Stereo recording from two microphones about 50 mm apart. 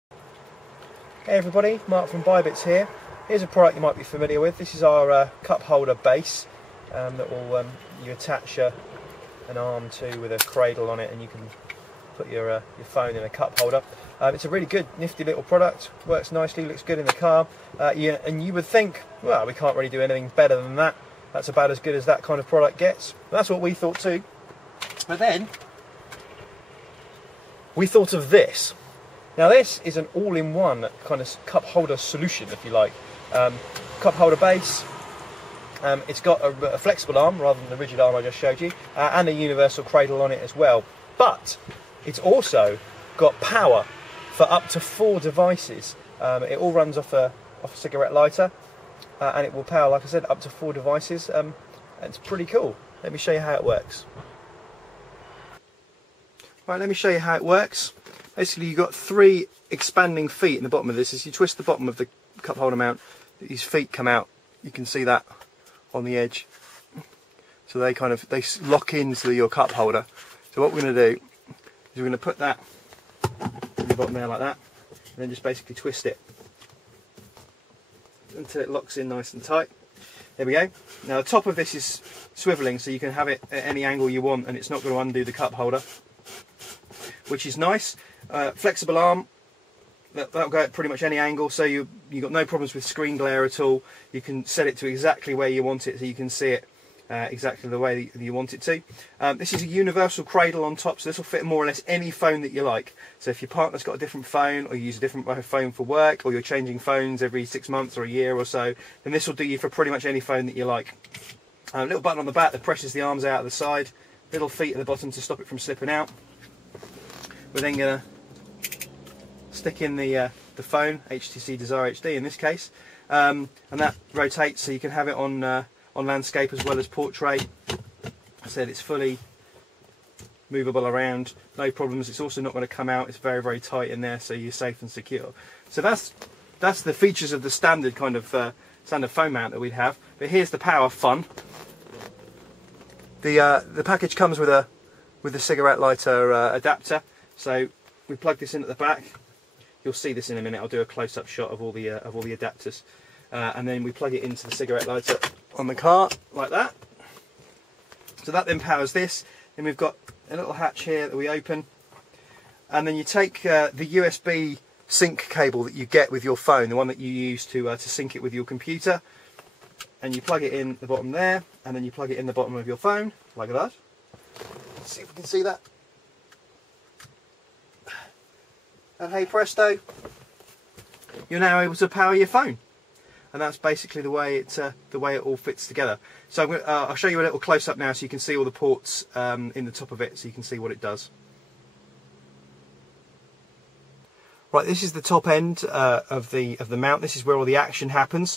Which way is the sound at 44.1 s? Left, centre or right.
Centre.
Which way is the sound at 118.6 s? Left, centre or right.
Centre.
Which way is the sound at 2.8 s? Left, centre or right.
Centre.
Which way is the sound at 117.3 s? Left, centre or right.
Centre.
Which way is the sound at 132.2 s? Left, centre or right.
Centre.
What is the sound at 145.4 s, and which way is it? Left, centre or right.
Speech, centre.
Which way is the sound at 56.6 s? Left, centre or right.
Centre.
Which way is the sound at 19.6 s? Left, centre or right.
Centre.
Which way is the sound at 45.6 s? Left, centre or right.
Centre.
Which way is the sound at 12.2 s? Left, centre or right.
Centre.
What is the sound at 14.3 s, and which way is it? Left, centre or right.
A man's voice, centre.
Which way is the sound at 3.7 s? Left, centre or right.
Centre.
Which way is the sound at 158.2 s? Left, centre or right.
Centre.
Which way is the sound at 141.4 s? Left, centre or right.
Centre.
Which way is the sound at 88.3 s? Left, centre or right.
Centre.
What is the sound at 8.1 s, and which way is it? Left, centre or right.
A man's voice, centre.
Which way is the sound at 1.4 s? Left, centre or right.
Centre.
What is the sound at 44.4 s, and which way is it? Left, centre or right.
Speech, centre.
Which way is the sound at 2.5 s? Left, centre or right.
Left.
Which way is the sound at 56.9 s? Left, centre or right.
Centre.